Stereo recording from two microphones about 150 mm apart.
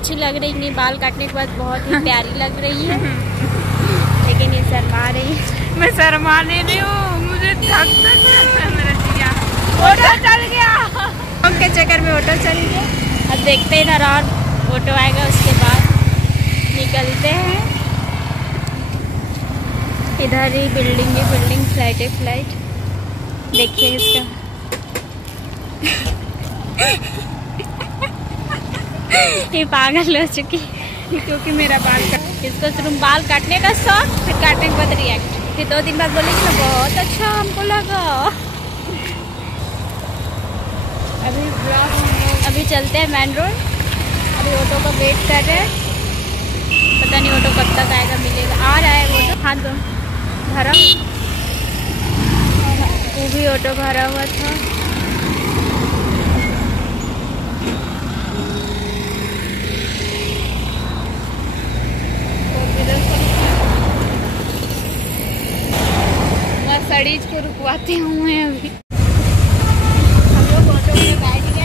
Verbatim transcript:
अच्छी लग रही नहीं, बाल काटने के बाद बहुत ही प्यारी लग रही है, लेकिन ये शर्मा रही है। मैं शर्मा नहीं रही हूँ, मुझे धक धक करता है मेरा जिया। ऑटो चल गया, के चक्कर में ऑटो चल गया। अब देखते हैं ना, और ऑटो आएगा उसके बाद निकलते हैं। इधर ही बिल्डिंग है, बिल्डिंग फ्लाइट है, फ्लाइट देखिए इसका। ये पागल हो चुकी क्योंकि मेरा बाल का, इसको सिर्फ बाल काटने का शौक, फिर काटने के बाद रिएक्ट, फिर दो दिन बाद बोलेगी ना बहुत अच्छा हमको लगा। अभी अभी चलते हैं मेन रोड, अभी ऑटो का वेट कर रहे हैं, पता नहीं ऑटो कब तक आएगा, मिलेगा। आ रहा है ऑटो, हाँ दो भरा, वो भी ऑटो भरा हुआ था। मैं सड़ीज को रुकवाती हूँ मैं अभी। हम लोग ऑटो में बैठ गए।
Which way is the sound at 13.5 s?
5° right (ahead or behind).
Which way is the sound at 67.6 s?
55° left (ahead or behind).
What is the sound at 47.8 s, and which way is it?
Vehicle, 25° left (ahead or behind).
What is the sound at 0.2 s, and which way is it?
Speech, 35° left (ahead or behind).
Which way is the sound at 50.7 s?
5° right (ahead or behind).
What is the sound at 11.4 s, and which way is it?
Speech, 25° left (ahead or behind).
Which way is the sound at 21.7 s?
Centre (ahead or behind).